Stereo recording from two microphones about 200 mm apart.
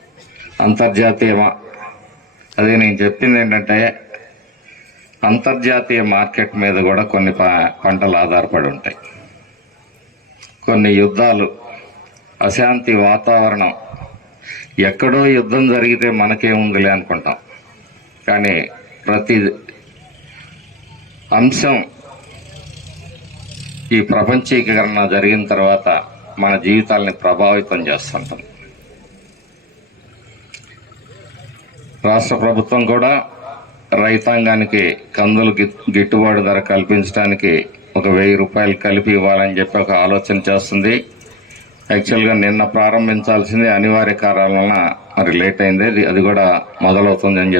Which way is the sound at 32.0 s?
45° right (ahead or behind).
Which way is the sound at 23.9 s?
50° right (ahead or behind).